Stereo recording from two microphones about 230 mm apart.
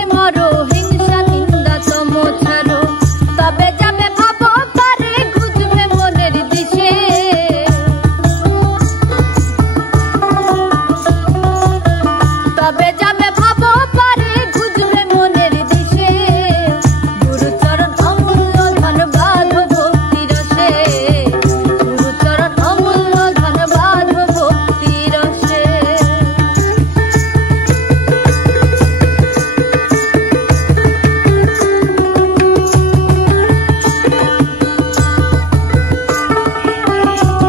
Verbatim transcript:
मरो हिंसा निंदा तम छाड़ो तबे जाबे भाबो पारे खुঁজবে মনের দিশে तबे जाबे भाबो पारे খুঁজবে মনের দিশে গুরুচরণ অমূল্য ধন বাঁধো ভক্তি রসে গুরুচরণ অমূল্য ধন বাঁধো ভক্তি রসে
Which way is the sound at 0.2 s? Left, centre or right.
Centre.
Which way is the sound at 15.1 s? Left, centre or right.
Centre.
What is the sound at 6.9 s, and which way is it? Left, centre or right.
Music, centre.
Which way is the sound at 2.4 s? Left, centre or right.
Centre.